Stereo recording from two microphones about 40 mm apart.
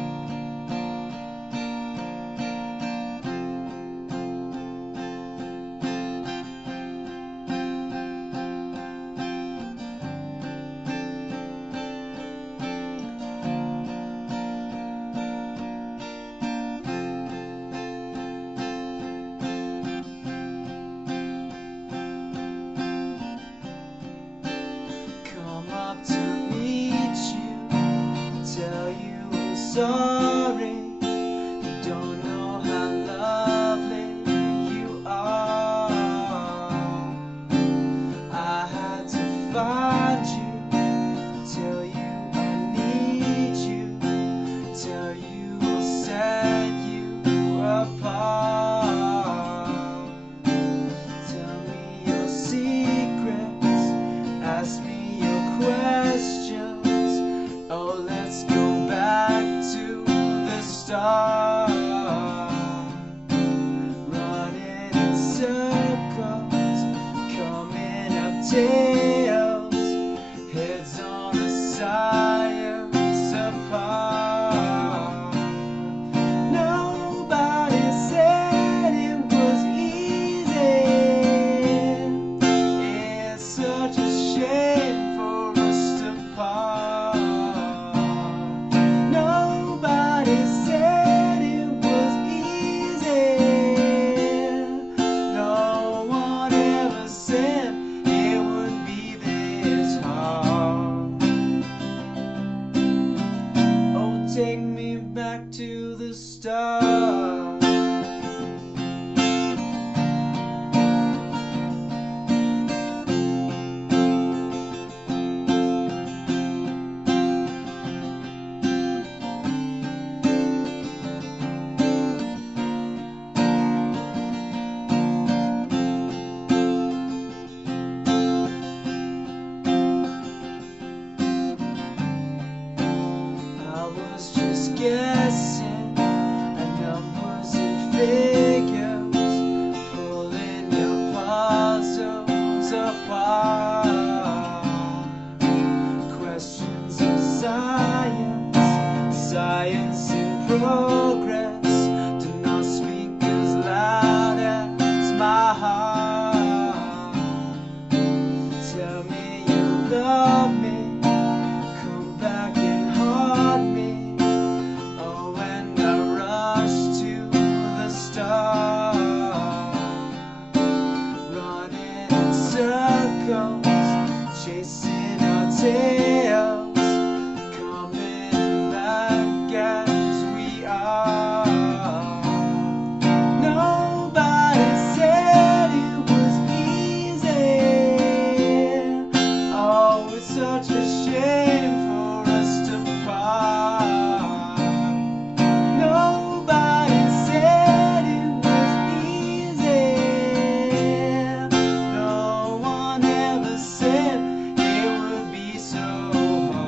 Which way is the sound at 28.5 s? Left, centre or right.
Centre.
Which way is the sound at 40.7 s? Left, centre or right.
Centre.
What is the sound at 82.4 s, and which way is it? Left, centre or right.
Music, centre.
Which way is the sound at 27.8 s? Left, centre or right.
Centre.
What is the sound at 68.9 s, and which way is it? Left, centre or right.
Music, centre.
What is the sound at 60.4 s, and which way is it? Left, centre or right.
Music, centre.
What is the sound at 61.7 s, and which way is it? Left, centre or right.
Music, centre.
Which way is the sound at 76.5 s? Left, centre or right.
Centre.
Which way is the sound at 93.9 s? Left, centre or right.
Centre.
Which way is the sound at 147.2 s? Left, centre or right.
Centre.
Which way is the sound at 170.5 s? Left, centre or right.
Centre.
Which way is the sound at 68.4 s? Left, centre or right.
Centre.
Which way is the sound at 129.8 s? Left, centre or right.
Centre.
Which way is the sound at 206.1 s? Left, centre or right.
Centre.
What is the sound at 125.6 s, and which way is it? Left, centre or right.
Music, centre.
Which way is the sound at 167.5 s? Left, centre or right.
Centre.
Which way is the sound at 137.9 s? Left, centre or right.
Centre.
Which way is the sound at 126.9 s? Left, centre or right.
Centre.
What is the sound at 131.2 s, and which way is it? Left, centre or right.
Music, centre.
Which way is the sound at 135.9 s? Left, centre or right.
Centre.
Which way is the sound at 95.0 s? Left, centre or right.
Centre.